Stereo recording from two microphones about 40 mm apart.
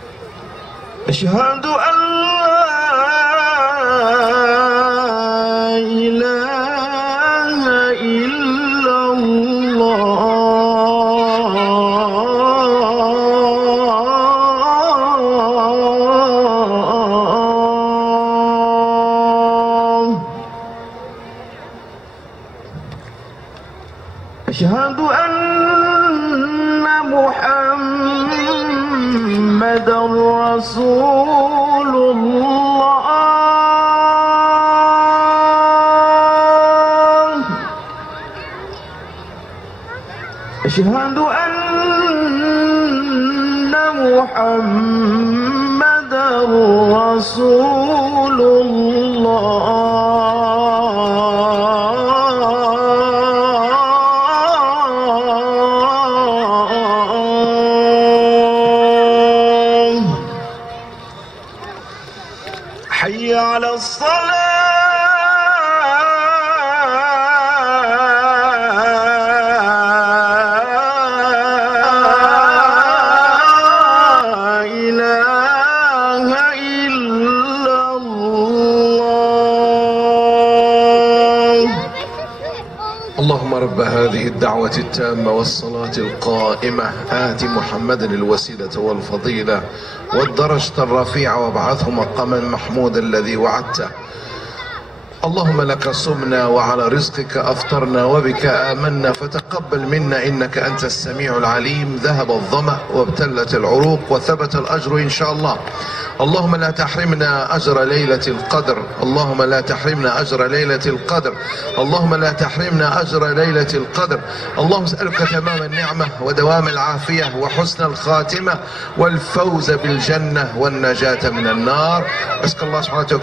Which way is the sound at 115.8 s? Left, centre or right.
Centre.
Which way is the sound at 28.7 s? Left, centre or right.
Centre.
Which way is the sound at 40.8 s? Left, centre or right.
Left.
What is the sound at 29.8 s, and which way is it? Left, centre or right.
Music, centre.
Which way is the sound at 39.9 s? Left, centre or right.
Left.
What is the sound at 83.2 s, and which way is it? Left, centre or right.
A man's voice, centre.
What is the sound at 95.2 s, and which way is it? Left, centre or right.
A man's voice, centre.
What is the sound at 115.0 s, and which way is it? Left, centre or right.
Speech, centre.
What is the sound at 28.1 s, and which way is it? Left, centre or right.
Music, centre.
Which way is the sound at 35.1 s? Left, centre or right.
Centre.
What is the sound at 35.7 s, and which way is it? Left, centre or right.
Shofar, left.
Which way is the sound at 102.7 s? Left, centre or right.
Centre.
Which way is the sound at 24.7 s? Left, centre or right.
Centre.